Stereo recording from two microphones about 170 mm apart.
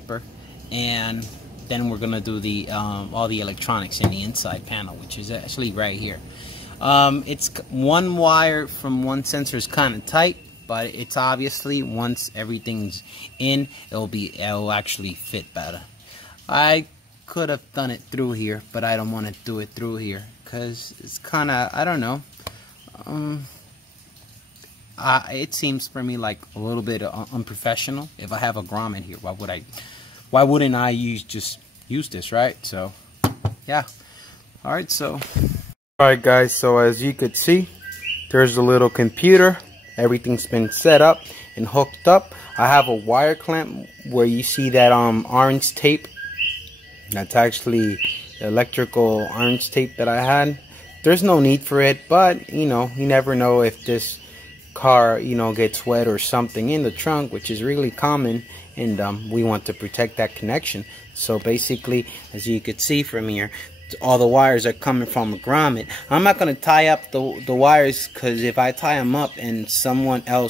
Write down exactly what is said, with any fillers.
and then we're gonna do the um, all the electronics in the inside panel, which is actually right here. Um, it's one wire from one sensor is kind of tight, but it's obviously once everything's in, it'll be it'll actually fit better. I could have done it through here, but I don't want to do it through here because it's kind of, I don't know. Um, uh, it seems for me like a little bit uh, unprofessional. If I have a grommet here, why would I? Why wouldn't I use just use this, right? So, yeah. All right, so. All right, guys. So as you could see, there's a little computer. Everything's been set up and hooked up. I have a wire clamp where you see that um orange tape. That's actually the electrical orange tape that I had. There's no need for it, but you know, you never know if this car, you know, gets wet or something in the trunk, which is really common, and um, we want to protect that connection. So basically, as you could see from here, all the wires are coming from a grommet. I'm not going to tie up the, the wires, because if I tie them up and someone else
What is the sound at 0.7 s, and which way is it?
Speech, 35° left (ahead or behind).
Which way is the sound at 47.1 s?
5° left (ahead or behind).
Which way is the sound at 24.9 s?
25° left (ahead or behind).